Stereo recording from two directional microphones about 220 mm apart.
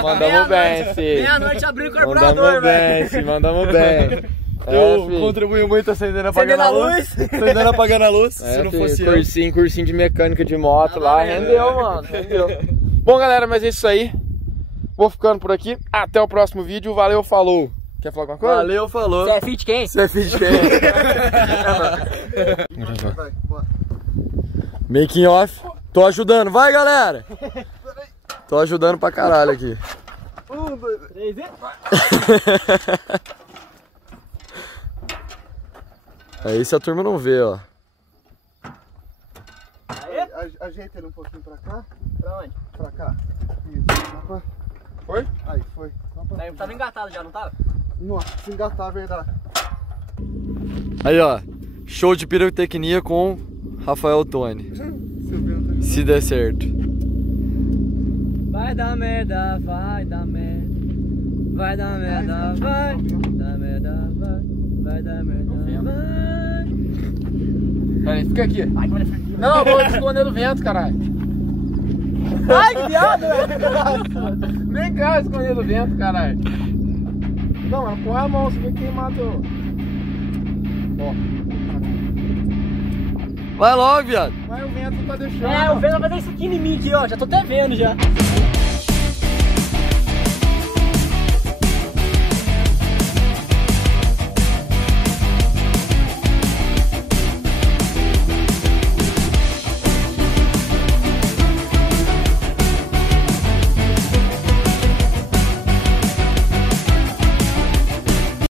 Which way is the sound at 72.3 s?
10° left (ahead or behind).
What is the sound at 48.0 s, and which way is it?
Speech, 25° left (ahead or behind).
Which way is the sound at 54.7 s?
50° left (ahead or behind).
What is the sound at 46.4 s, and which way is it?
Speech, centre (ahead or behind).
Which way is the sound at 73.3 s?
20° right (ahead or behind).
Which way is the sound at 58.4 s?
45° left (ahead or behind).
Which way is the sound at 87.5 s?
30° right (ahead or behind).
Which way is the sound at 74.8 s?
5° left (ahead or behind).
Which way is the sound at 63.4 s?
45° left (ahead or behind).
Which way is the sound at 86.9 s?
15° right (ahead or behind).